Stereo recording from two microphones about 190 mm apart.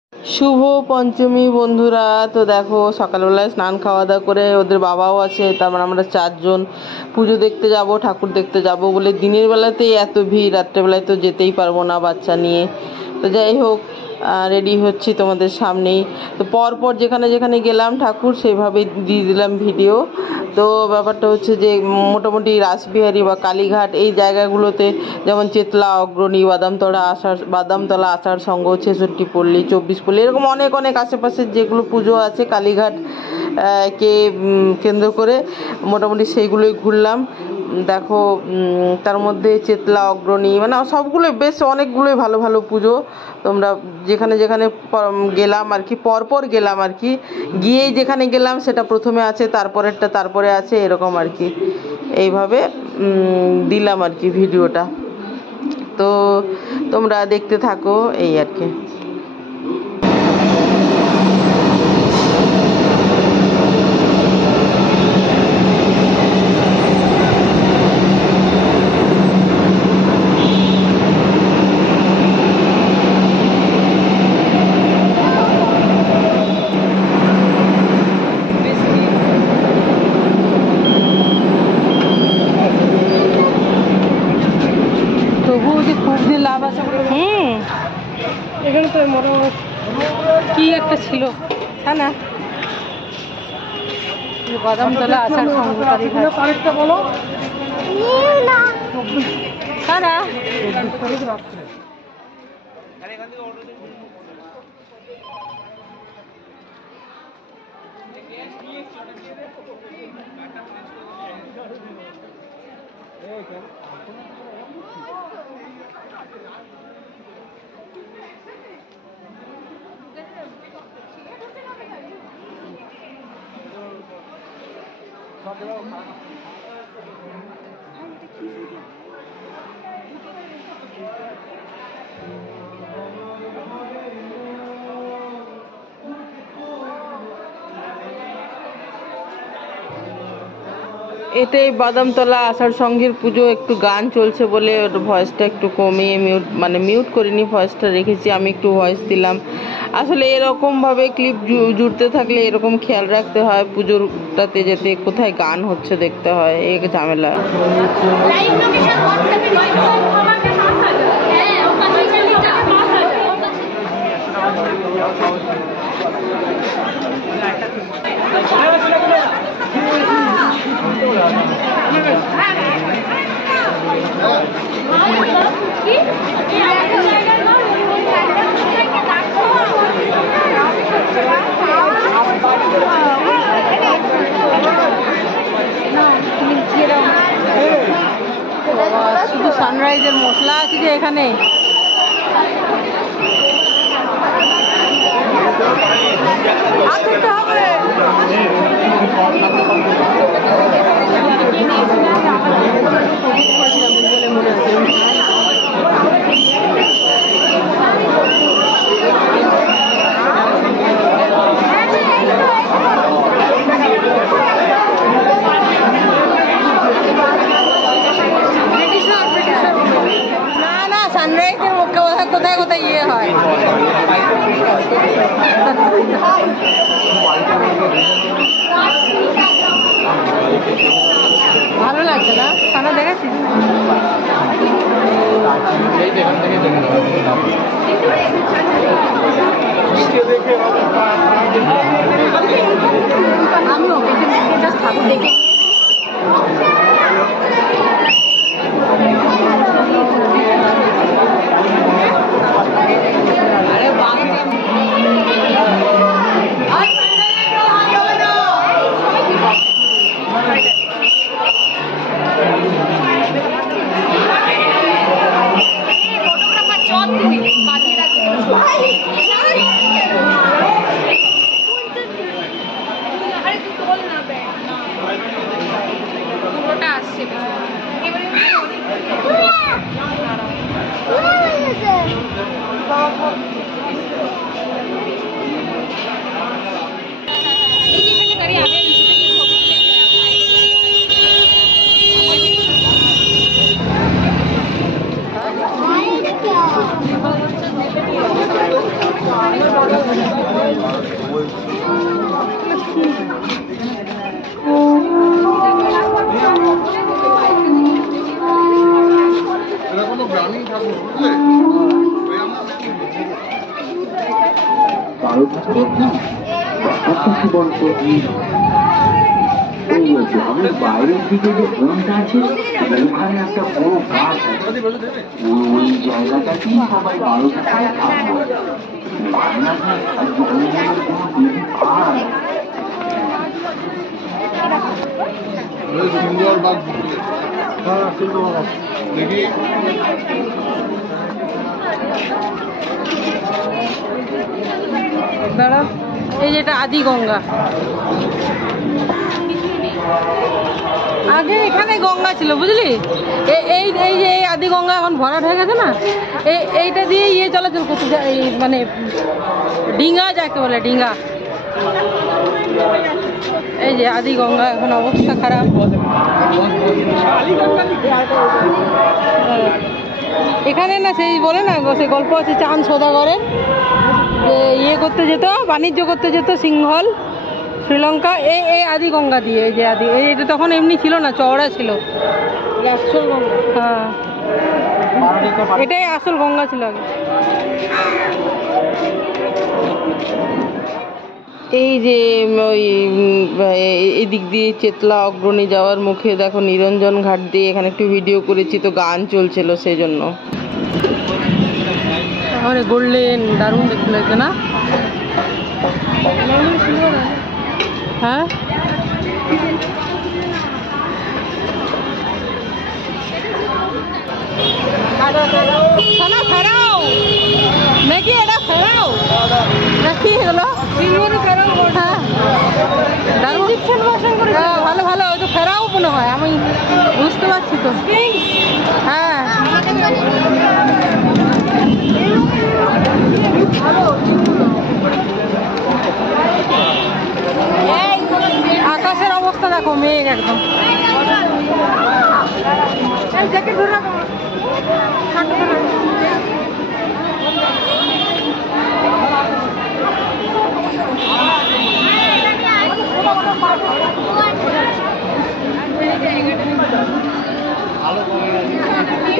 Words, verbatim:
শুভ পঞ্চমী বন্ধুরা। তো দেখো সকালবেলায় স্নান খাওয়া দাওয়া করে ওদের বাবাও আছে, তারপর আমরা চারজন পুজো দেখতে যাব, ঠাকুর দেখতে যাব বলে দিনের বেলাতেই এত ভিড়, রাত্রেবেলায় তো যেতেই পারবো না বাচ্চা নিয়ে। তো যাই হোক রেডি হচ্ছি তোমাদের সামনেই। তো পরপর যেখানে যেখানে গেলাম ঠাকুর সেইভাবেই দিয়ে দিলাম ভিডিও। তো ব্যাপারটা হচ্ছে যে মোটামুটি রাসবিহারী বা কালীঘাট এই জায়গাগুলোতে যেমন চেতলা, অগ্রণী, বাদামতলা আষাঢ় বাদামতলা আষাঢ় সংঘ, ছেষট্টি পল্লী, চব্বিশ পল্লী, এরকম অনেক অনেক আশেপাশের যেগুলো পুজো আছে কালীঘাট কে কেন্দ্র করে মোটামুটি সেইগুলোই ঘুরলাম। দেখো তার মধ্যে চেতলা, অগ্রণী, মানে সবগুলোই বেশ অনেকগুলোই ভালো ভালো পুজো। তোমরা যেখানে যেখানে গেলাম আর কি, পরপর গেলাম আর কি, গিয়েই যেখানে গেলাম সেটা প্রথমে আছে, তারপরেরটা তারপরে আছে, এরকম আর কি, এইভাবে দিলাম আর কি ভিডিওটা। তো তোমরা দেখতে থাকো এই আর কি। হুম এখানে তো কি একটা ছিল হ্যাঁ না, বাদামতলা আষাঢ় সংঘ তারিখটা বলো সারা এটাই বাদামতলা আষাঢ় সংঘের পুজো। একটু গান চলছে বলে ভয়েসটা একটু কমিয়ে মিউট মানে মিউট করিনি, ভয়েসটা রেখেছি, আমি একটু ভয়েস দিলাম। আসলে এরকমভাবে ক্লিপ জুড়তে থাকলে এরকম খেয়াল রাখতে হয় পুজোরটাতে যেতে কোথায় গান হচ্ছে দেখতে হয়, এই ঝামেলা। শুধু সানরাইজের মশলা আছে যে এখানে। কোথায় কোথায় ইয়ে হয় ভালো লাগছে না সানা দেখেছিস? আমিও ঠাকুর দেখে বাইরের দিকে যে বনটা আছে ওখানে একটা বড় গাছ আছে, ওই জায়গাটাতেই সবাই বারো টাকায় থাকবো। সুন্দর বাঘ দেখি দাঁড়া, এই যেটা আদি গঙ্গা। আগে এখানে গঙ্গা ছিল বুঝলি, এই এই যে এই আদি গঙ্গা এখন ভরাট হয়ে গেছে না, এই এইটা দিয়ে ইয়ে চলাচল করতে যায়, মানে ডিঙ্গা যাকে বলে ডিঙ্গা। এই যে আদি গঙ্গা এখন অবস্থা খারাপ। এখানে না সেই বলে না সেই গল্প আছে চাঁদ সওদাগরের, যে ইয়ে করতে যেত বাণিজ্য করতে যেত সিংহল শ্রীলঙ্কা এই এই আদি গঙ্গা দিয়ে। এই যে আদি এই এটা তখন এমনি ছিল না, চওড়া ছিল। হ্যাঁ এটাই আসল গঙ্গা ছিল আগে। এই যে ওই এদিক দিয়ে চেতলা অগ্রণী যাওয়ার মুখে দেখো নিরঞ্জন ঘাট দিয়ে এখানে একটু ভিডিও করেছি, তো গান চলছিল সেই জন্য। তাহলে গোল্ডেন দারুণ দেখতে লাগছে না? হ্যাঁ ফেরাও নাকি এটা ফেরাও নাকি এগুলো ভালো ভালো ওই তো ফেরাও মনে হয়, আমি বুঝতে পারছি তো। হ্যাঁ আকাশের অবস্থা দেখো, মেঘ একদম। ভালো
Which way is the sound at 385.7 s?
10° left (ahead or behind).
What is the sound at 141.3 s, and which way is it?
A man's voice, 20° left (ahead or behind).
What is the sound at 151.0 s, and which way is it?
A woman's voice, 25° right (ahead or behind).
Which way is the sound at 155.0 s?
25° left (ahead or behind).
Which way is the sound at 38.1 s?
15° left (ahead or behind).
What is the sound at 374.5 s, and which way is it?
A woman's voice, 25° left (ahead or behind).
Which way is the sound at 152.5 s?
15° left (ahead or behind).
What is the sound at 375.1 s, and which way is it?
A man's voice, 10° left (ahead or behind).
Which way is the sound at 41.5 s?
15° left (ahead or behind).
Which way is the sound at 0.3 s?
25° left (ahead or behind).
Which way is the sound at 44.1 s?
5° right (ahead or behind).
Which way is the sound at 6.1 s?
25° left (ahead or behind).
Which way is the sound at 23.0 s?
20° left (ahead or behind).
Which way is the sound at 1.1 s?
15° left (ahead or behind).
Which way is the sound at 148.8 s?
25° left (ahead or behind).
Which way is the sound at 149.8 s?
15° left (ahead or behind).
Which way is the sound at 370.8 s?
Centre (ahead or behind).